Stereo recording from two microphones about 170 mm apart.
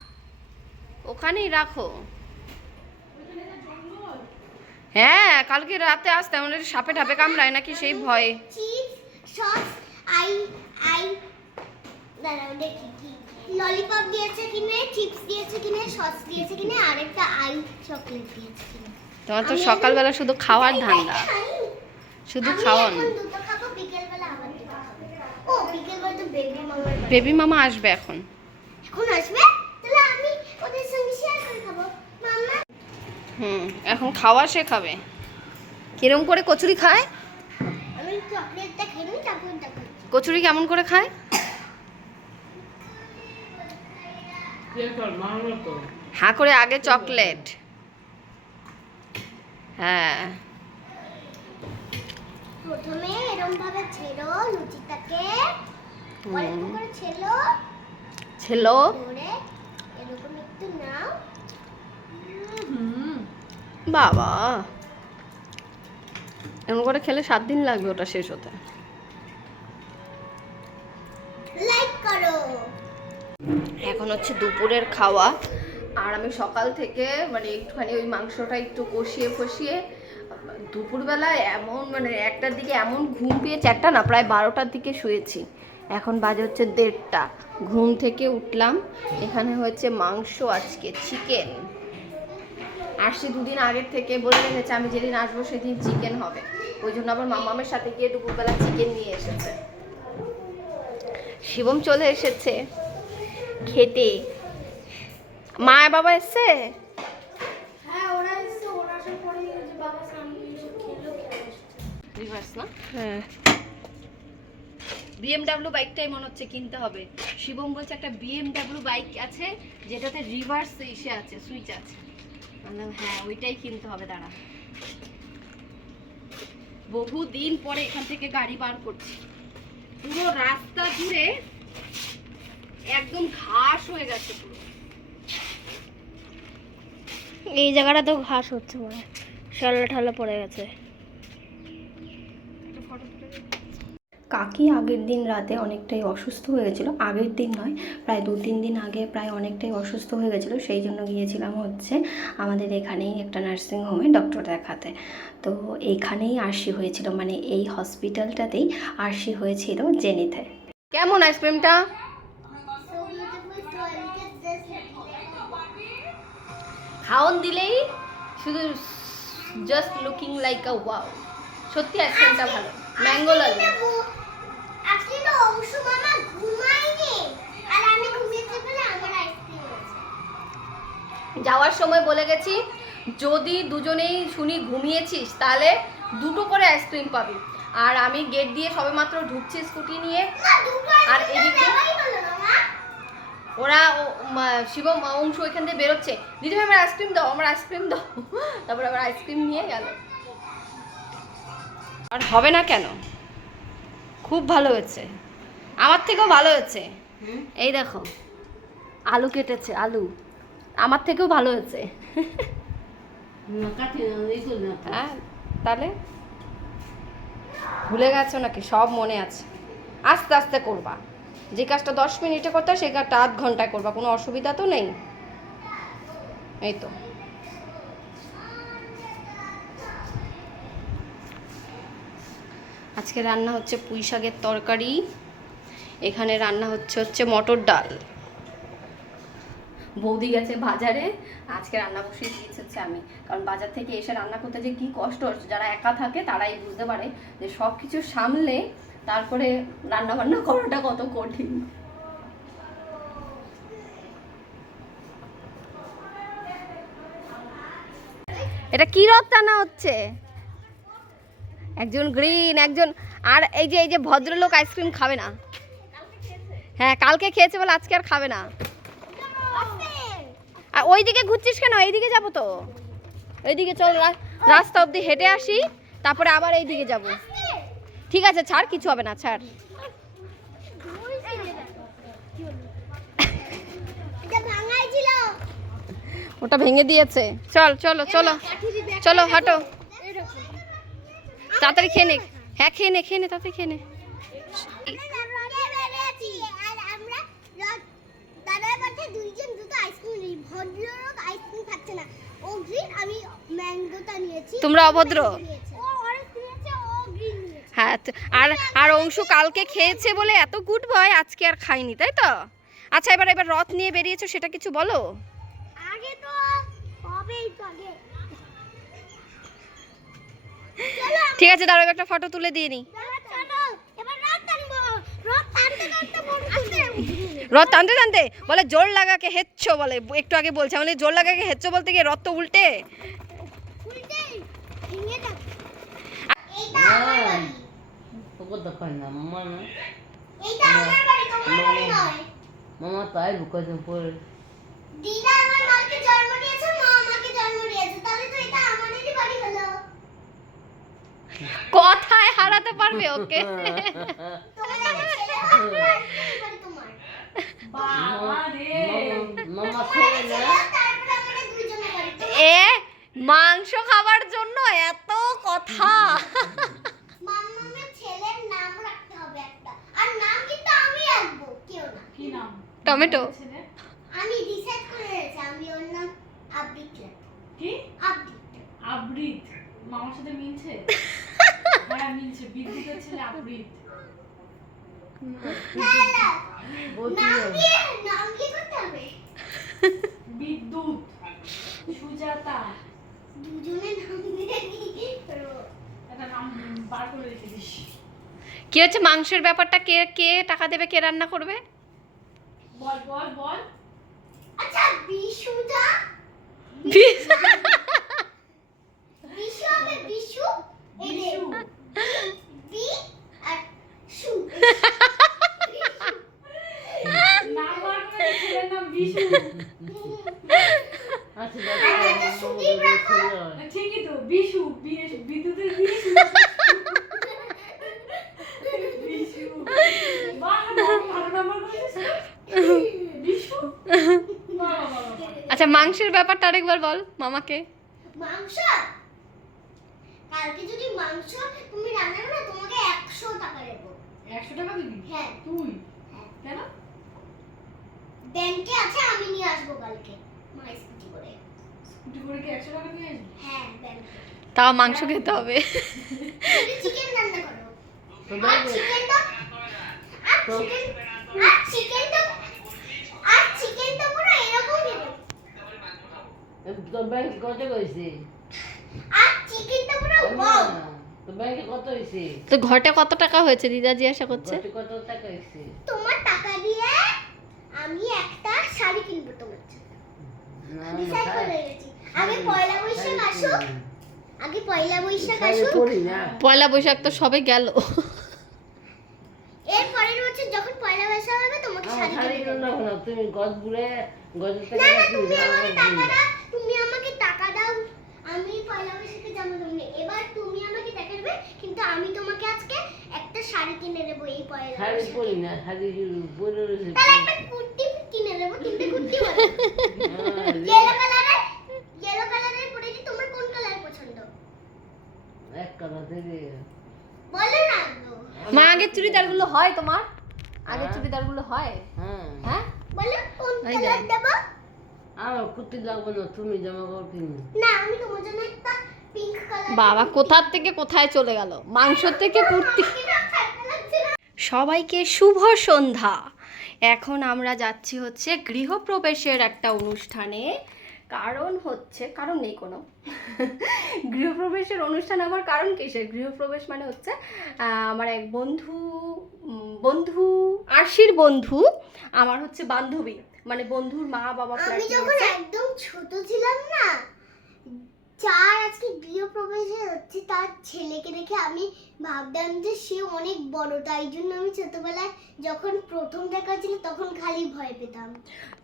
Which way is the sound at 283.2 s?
10° right (ahead or behind).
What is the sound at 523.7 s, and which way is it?
Speech, 15° left (ahead or behind).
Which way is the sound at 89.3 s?
15° right (ahead or behind).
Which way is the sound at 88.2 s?
40° right (ahead or behind).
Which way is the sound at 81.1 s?
Centre (ahead or behind).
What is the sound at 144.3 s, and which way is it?
A woman's voice, 15° right (ahead or behind).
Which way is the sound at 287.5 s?
10° right (ahead or behind).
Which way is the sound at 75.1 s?
15° left (ahead or behind).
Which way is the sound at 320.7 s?
Centre (ahead or behind).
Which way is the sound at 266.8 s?
Centre (ahead or behind).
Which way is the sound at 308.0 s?
Centre (ahead or behind).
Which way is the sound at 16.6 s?
35° left (ahead or behind).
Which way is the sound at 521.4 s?
10° right (ahead or behind).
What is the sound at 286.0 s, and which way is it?
A woman's voice, 15° right (ahead or behind).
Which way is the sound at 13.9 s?
35° left (ahead or behind).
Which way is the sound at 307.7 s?
Centre (ahead or behind).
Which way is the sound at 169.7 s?
5° left (ahead or behind).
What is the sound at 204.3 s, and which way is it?
A woman's voice, centre (ahead or behind).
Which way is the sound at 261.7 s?
15° right (ahead or behind).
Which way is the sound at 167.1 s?
5° left (ahead or behind).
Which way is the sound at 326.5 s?
5° left (ahead or behind).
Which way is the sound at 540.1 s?
40° left (ahead or behind).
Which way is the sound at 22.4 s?
Centre (ahead or behind).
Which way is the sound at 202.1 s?
Centre (ahead or behind).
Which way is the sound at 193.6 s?
Centre (ahead or behind).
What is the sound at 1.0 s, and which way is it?
A woman's voice, 10° left (ahead or behind).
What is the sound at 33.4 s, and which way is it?
A woman's voice, 5° left (ahead or behind).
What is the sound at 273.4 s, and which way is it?
Speech, 30° left (ahead or behind).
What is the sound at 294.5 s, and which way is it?
Children playing, 5° right (ahead or behind).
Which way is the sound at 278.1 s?
5° right (ahead or behind).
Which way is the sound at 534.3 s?
5° right (ahead or behind).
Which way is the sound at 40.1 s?
Centre (ahead or behind).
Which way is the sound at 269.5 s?
5° left (ahead or behind).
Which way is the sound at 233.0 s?
15° right (ahead or behind).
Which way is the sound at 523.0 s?
35° left (ahead or behind).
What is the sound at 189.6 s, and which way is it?
Children playing, centre (ahead or behind).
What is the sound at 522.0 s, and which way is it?
A woman's voice, centre (ahead or behind).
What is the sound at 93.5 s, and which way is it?
A woman's voice, 10° left (ahead or behind).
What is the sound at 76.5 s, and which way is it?
A woman's voice, centre (ahead or behind).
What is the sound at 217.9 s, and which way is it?
A woman's voice, 5° right (ahead or behind).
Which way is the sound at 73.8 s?
5° right (ahead or behind).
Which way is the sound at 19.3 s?
5° left (ahead or behind).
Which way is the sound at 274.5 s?
Centre (ahead or behind).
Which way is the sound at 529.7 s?
30° right (ahead or behind).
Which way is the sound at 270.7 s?
5° left (ahead or behind).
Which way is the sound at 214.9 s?
5° right (ahead or behind).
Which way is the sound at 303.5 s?
5° right (ahead or behind).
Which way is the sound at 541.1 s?
10° left (ahead or behind).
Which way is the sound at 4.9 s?
10° left (ahead or behind).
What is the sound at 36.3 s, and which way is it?
A woman's voice, 10° right (ahead or behind).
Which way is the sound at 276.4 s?
20° right (ahead or behind).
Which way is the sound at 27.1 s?
Centre (ahead or behind).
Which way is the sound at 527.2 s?
10° left (ahead or behind).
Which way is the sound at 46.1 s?
5° right (ahead or behind).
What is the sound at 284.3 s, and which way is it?
Children playing, 55° right (ahead or behind).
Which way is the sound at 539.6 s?
65° left (ahead or behind).